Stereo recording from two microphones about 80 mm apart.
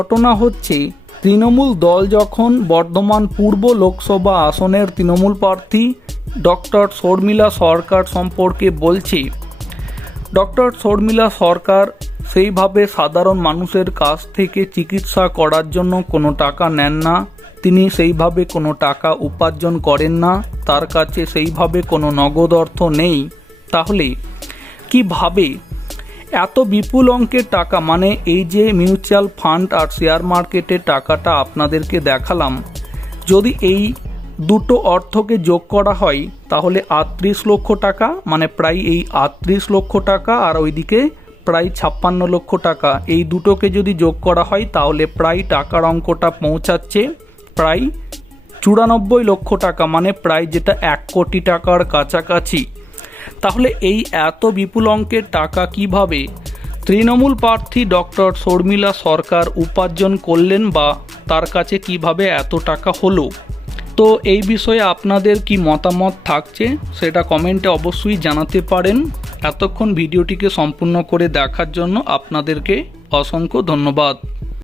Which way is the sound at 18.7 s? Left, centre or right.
Left.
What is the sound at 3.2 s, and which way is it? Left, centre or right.
Speech, left.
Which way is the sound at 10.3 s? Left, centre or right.
Left.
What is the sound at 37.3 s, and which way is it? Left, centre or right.
Speech, left.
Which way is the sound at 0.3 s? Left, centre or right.
Left.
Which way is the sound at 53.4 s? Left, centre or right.
Centre.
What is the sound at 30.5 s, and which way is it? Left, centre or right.
Speech, left.